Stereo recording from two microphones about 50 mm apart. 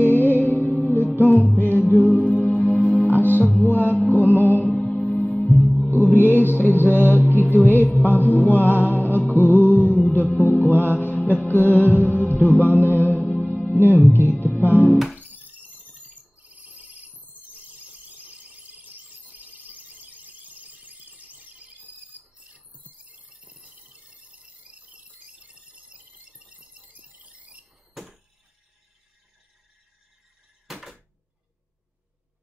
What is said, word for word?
Le temps perdu à savoir comment oublier ces heures qui tuaient parfois un coup de pourquoi le cœur de bonheur ne me quitte pas.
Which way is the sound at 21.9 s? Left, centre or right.
Right.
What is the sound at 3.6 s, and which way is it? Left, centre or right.
Music, left.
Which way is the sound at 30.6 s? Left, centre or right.
Centre.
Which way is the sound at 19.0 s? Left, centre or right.
Right.